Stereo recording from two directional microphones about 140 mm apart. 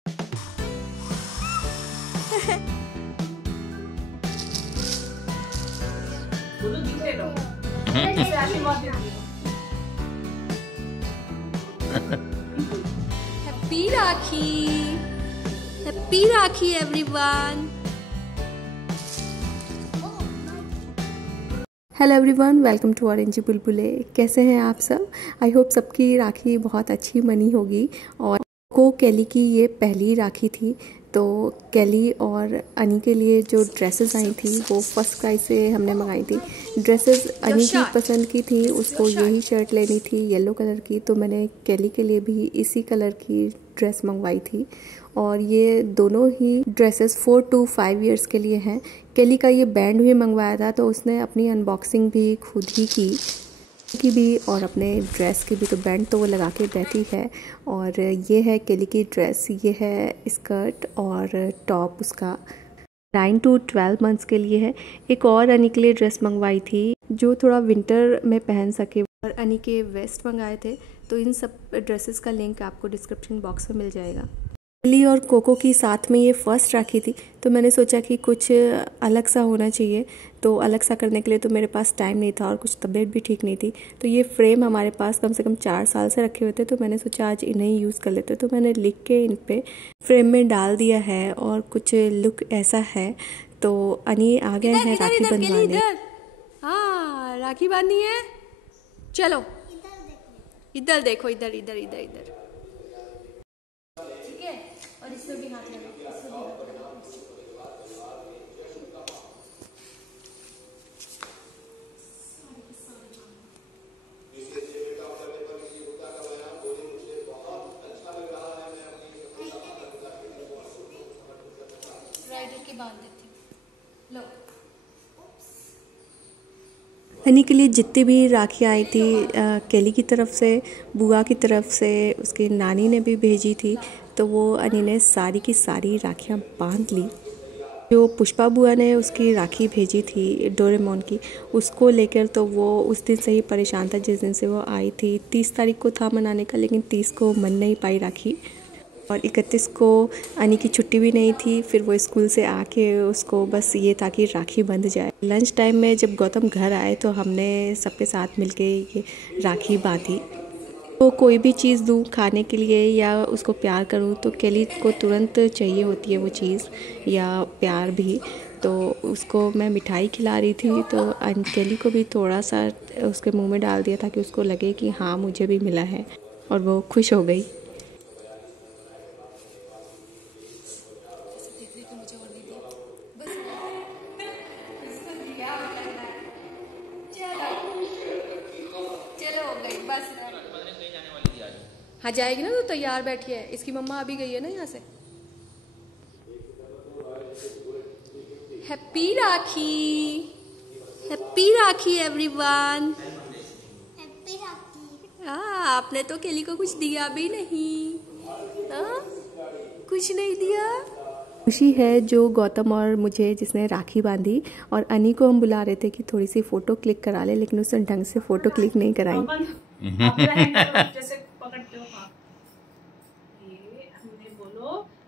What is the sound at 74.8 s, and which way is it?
A woman's voice, 30° right (ahead or behind).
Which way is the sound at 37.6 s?
5° right (ahead or behind).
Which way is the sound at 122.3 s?
10° left (ahead or behind).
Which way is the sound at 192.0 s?
10° left (ahead or behind).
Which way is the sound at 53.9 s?
20° right (ahead or behind).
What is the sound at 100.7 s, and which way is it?
A woman's voice, 10° left (ahead or behind).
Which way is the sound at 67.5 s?
10° right (ahead or behind).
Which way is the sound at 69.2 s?
25° right (ahead or behind).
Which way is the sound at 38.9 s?
10° right (ahead or behind).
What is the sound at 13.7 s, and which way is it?
Music, 10° left (ahead or behind).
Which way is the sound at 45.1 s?
25° right (ahead or behind).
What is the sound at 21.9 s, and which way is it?
A woman's voice, 35° right (ahead or behind).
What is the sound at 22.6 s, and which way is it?
A woman's voice, 30° right (ahead or behind).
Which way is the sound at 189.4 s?
5° left (ahead or behind).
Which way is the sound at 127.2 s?
35° right (ahead or behind).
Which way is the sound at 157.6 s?
30° right (ahead or behind).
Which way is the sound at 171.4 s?
Centre (ahead or behind).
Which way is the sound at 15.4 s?
5° left (ahead or behind).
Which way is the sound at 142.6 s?
15° right (ahead or behind).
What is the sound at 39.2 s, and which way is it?
Speech, 30° right (ahead or behind).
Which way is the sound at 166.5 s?
20° right (ahead or behind).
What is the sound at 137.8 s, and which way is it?
Speech, 25° right (ahead or behind).